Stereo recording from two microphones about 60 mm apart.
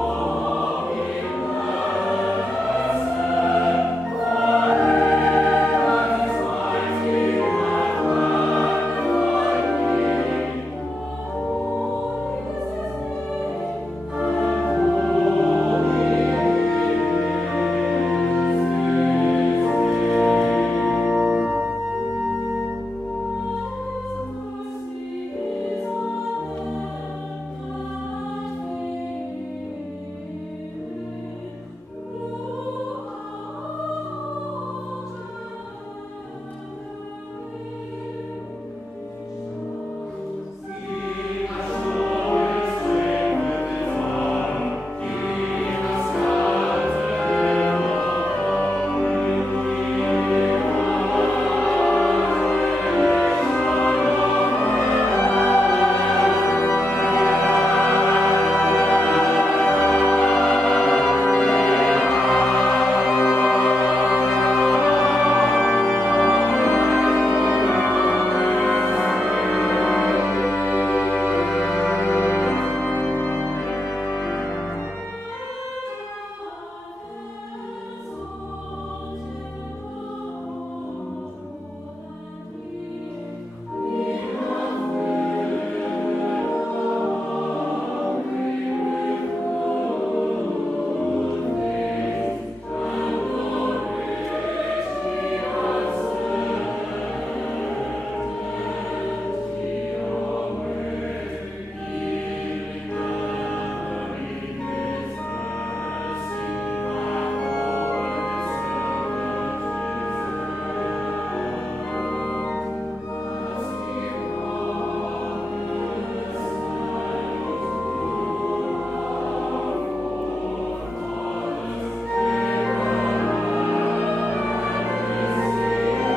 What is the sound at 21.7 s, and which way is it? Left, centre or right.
Music, centre.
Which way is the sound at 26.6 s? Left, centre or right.
Centre.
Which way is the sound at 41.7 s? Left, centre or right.
Centre.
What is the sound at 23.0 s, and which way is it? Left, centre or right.
Music, centre.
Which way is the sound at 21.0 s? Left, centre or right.
Centre.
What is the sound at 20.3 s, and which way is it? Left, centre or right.
Music, centre.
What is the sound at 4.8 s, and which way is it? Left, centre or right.
Music, centre.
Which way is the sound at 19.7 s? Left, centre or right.
Centre.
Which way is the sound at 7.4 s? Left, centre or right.
Centre.